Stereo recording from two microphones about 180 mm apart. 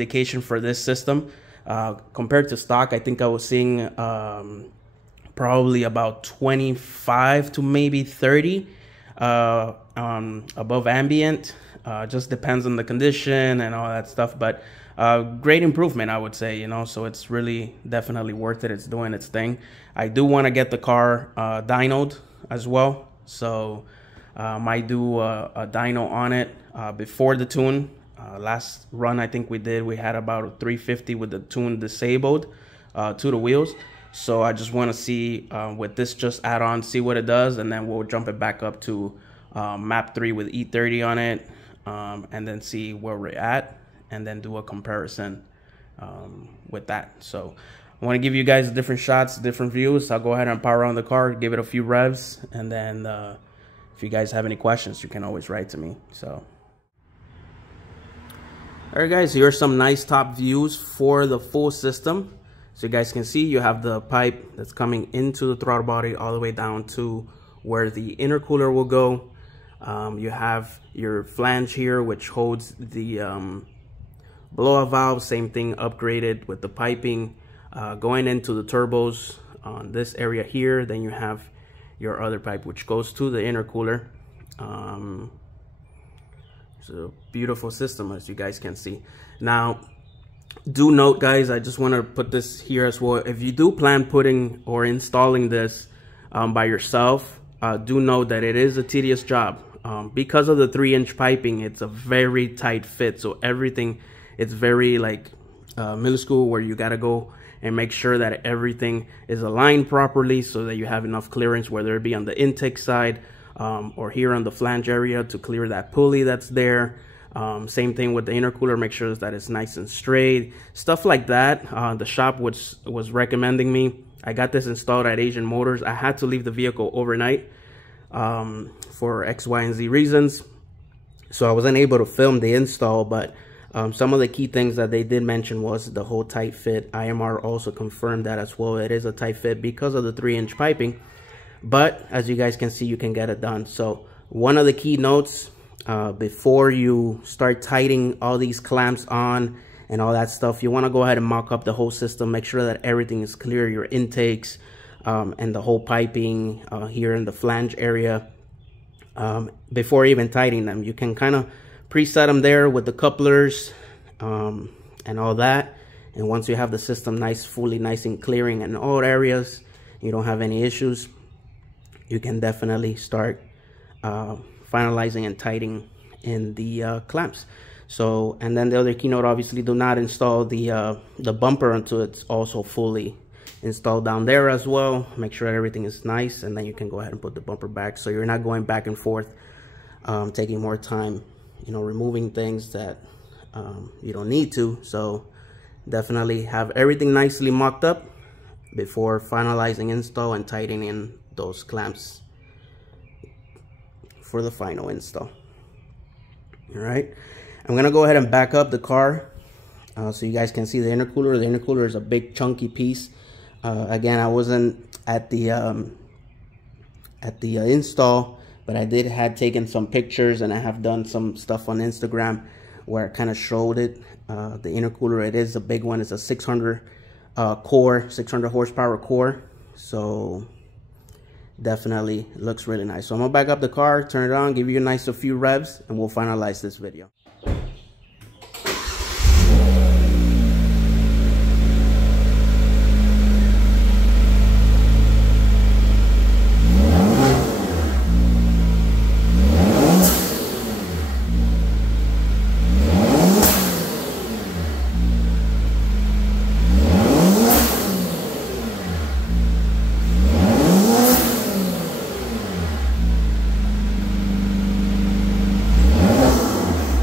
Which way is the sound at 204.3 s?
20° left (ahead or behind).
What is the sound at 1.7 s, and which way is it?
Speech, 15° right (ahead or behind).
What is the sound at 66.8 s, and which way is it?
Speech, 15° left (ahead or behind).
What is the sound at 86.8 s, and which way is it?
Speech, 15° left (ahead or behind).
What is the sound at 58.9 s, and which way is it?
Speech, 20° left (ahead or behind).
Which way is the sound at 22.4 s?
Centre (ahead or behind).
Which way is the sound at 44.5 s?
Centre (ahead or behind).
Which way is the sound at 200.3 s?
20° left (ahead or behind).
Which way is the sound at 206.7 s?
10° left (ahead or behind).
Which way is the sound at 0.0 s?
Centre (ahead or behind).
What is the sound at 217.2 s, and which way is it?
Speech, 20° left (ahead or behind).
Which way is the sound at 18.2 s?
10° left (ahead or behind).